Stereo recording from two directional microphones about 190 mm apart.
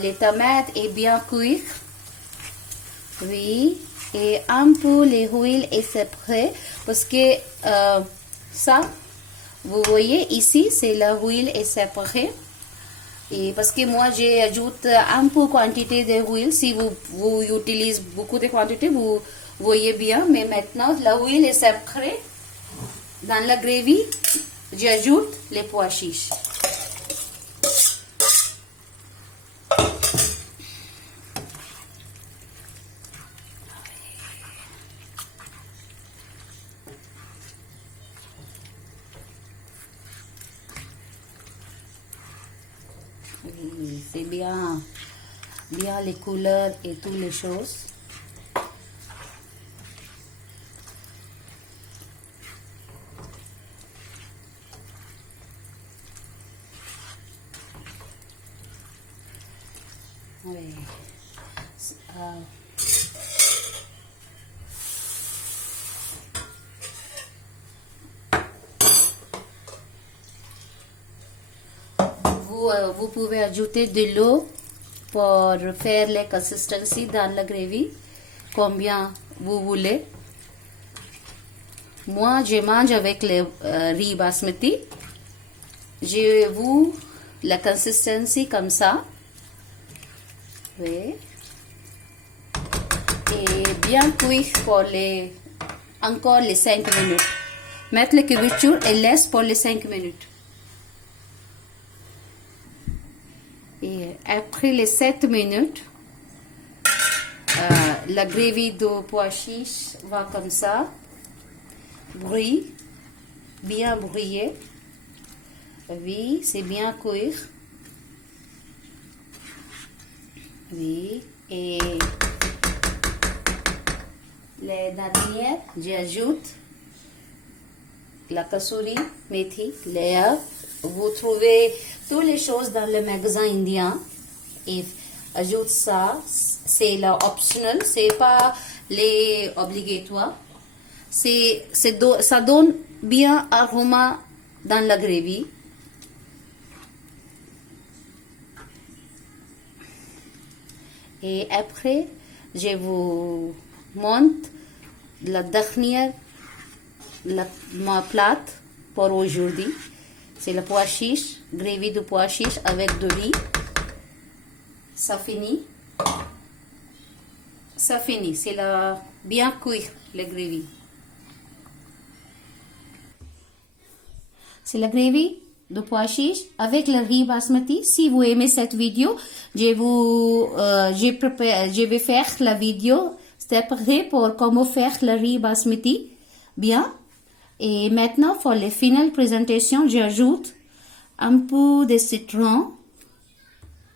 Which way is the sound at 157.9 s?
40° left (ahead or behind).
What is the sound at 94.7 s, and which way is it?
Speech, 50° left (ahead or behind).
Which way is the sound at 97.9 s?
45° left (ahead or behind).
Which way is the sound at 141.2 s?
50° left (ahead or behind).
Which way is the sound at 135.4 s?
40° left (ahead or behind).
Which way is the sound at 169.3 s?
45° left (ahead or behind).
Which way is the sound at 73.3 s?
45° left (ahead or behind).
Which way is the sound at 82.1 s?
45° left (ahead or behind).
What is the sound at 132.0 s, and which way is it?
A woman's voice, 40° left (ahead or behind).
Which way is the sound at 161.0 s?
40° left (ahead or behind).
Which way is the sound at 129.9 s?
45° left (ahead or behind).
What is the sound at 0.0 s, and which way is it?
Speech, 45° left (ahead or behind).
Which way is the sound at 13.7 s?
40° left (ahead or behind).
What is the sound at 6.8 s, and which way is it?
Speech, 45° left (ahead or behind).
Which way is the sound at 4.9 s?
45° left (ahead or behind).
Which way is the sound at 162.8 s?
Centre (ahead or behind).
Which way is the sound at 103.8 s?
45° left (ahead or behind).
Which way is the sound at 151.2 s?
45° left (ahead or behind).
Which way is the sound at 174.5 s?
30° left (ahead or behind).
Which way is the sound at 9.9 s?
45° left (ahead or behind).